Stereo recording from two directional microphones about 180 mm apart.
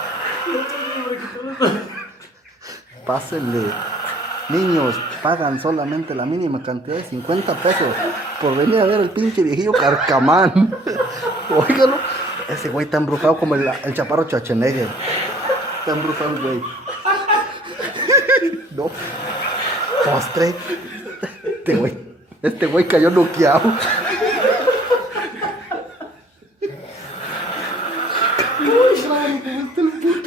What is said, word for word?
Pásenle. Niños, pagan solamente la mínima cantidad de cincuenta pesos por venir a ver el pinche viejillo Carcamán. Óigalo. Ese güey está embrujado como el, el chaparro Schwarzenegger. Está embrujado el güey. No. Postre. Este güey. Este güey cayó noqueado. Uy, raro, ¿cómo está el puto?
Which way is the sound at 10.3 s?
5° right (ahead or behind).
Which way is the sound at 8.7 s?
30° right (ahead or behind).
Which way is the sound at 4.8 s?
20° right (ahead or behind).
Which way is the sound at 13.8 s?
10° right (ahead or behind).